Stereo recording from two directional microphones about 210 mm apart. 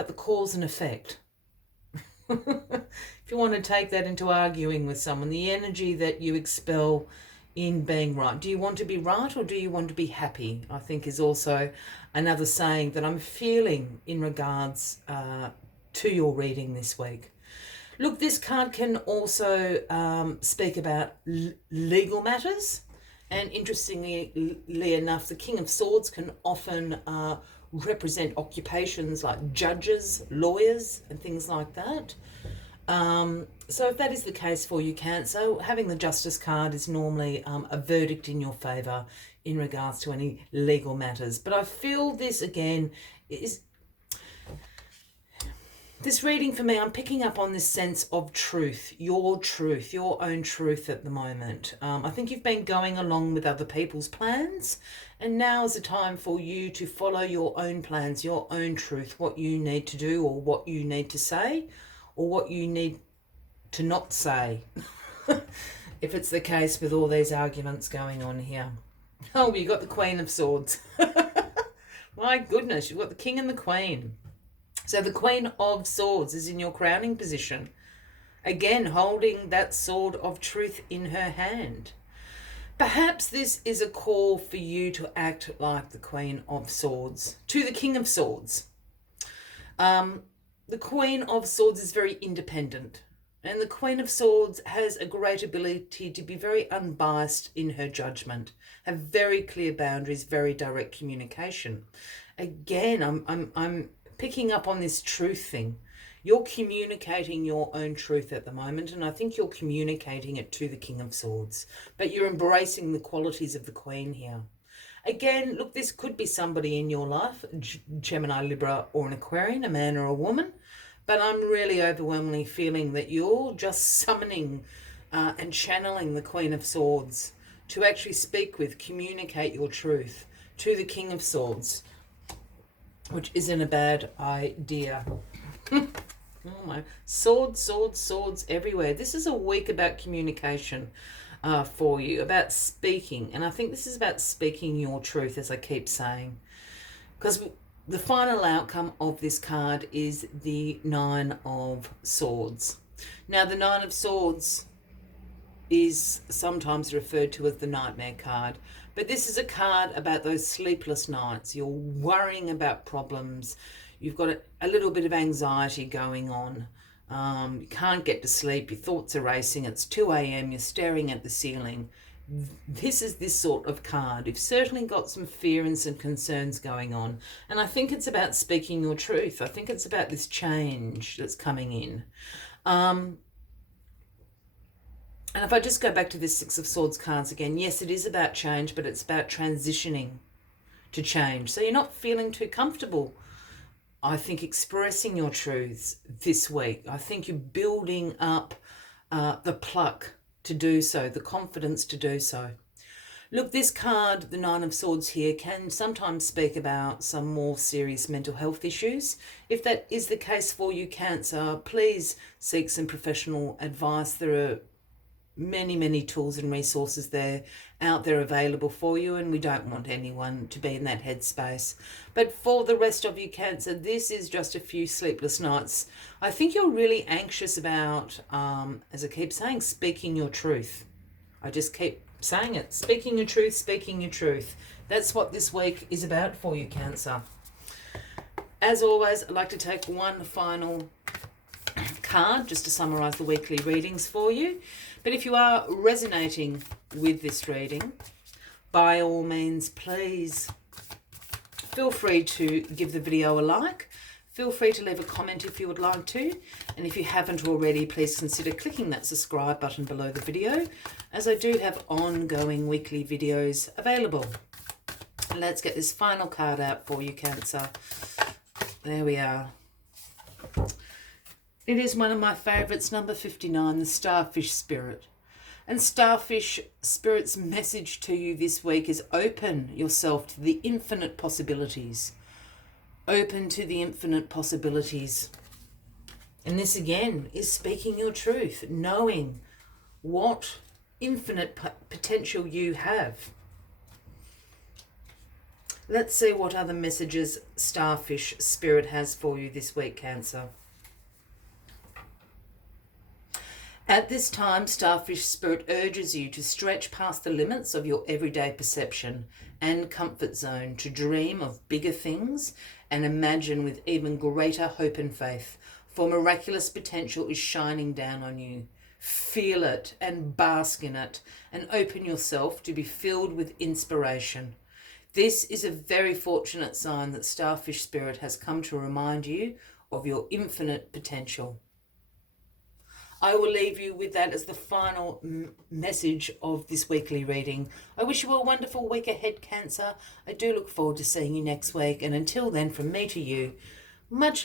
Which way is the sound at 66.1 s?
30° left (ahead or behind).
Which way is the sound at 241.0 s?
15° left (ahead or behind).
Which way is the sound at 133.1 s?
30° left (ahead or behind).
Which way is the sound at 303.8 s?
40° left (ahead or behind).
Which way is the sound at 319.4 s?
40° left (ahead or behind).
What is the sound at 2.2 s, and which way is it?
Speech, 30° left (ahead or behind).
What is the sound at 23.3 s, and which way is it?
Speech, 30° left (ahead or behind).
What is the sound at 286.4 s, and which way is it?
Speech, 30° left (ahead or behind).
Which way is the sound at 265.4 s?
35° left (ahead or behind).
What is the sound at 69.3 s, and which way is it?
A woman's voice, 30° left (ahead or behind).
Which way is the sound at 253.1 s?
35° left (ahead or behind).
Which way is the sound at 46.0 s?
30° left (ahead or behind).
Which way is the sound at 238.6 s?
30° left (ahead or behind).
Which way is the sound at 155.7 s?
30° left (ahead or behind).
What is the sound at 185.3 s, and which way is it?
Speech, 30° left (ahead or behind).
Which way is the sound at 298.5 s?
40° left (ahead or behind).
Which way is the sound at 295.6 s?
40° left (ahead or behind).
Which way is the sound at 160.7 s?
30° left (ahead or behind).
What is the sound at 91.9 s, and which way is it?
Speech, 35° left (ahead or behind).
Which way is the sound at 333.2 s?
35° left (ahead or behind).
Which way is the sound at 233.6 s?
35° left (ahead or behind).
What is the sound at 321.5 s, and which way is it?
Speech, 40° left (ahead or behind).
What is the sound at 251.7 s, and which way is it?
Speech, 35° left (ahead or behind).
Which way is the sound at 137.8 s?
30° left (ahead or behind).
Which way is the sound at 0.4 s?
30° left (ahead or behind).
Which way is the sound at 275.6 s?
30° left (ahead or behind).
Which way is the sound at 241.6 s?
35° left (ahead or behind).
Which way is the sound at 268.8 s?
35° left (ahead or behind).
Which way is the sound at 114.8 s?
30° left (ahead or behind).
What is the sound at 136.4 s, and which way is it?
Speech, 30° left (ahead or behind).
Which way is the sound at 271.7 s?
40° left (ahead or behind).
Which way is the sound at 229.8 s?
30° left (ahead or behind).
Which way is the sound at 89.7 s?
30° left (ahead or behind).